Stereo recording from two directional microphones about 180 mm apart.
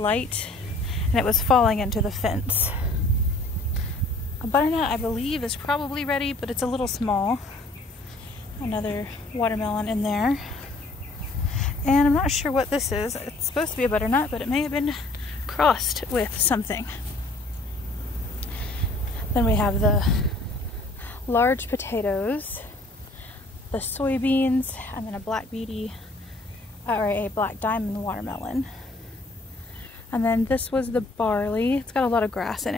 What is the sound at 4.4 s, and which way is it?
Speech, 10° left (ahead or behind).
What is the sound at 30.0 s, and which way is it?
Speech, 15° left (ahead or behind).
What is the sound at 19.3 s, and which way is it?
A woman's voice, 10° left (ahead or behind).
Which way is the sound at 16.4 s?
15° left (ahead or behind).